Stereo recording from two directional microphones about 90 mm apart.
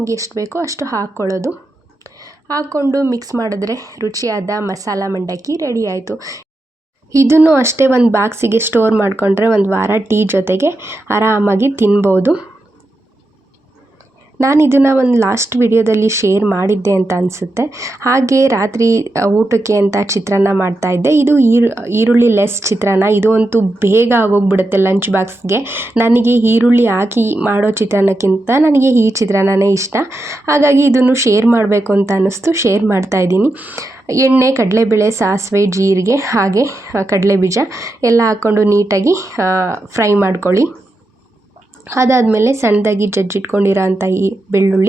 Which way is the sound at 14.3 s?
30° right (ahead or behind).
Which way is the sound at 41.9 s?
35° right (ahead or behind).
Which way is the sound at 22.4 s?
30° right (ahead or behind).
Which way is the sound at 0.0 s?
35° right (ahead or behind).